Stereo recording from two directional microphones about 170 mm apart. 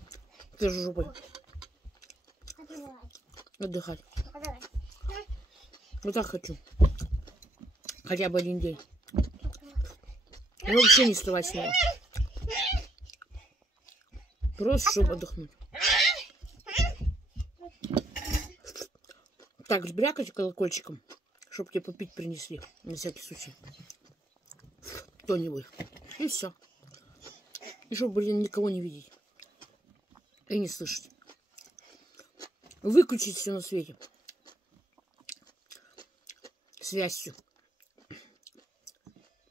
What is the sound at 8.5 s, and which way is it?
Speech, 20° left (ahead or behind).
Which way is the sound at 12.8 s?
20° left (ahead or behind).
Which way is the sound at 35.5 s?
25° left (ahead or behind).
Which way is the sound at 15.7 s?
Centre (ahead or behind).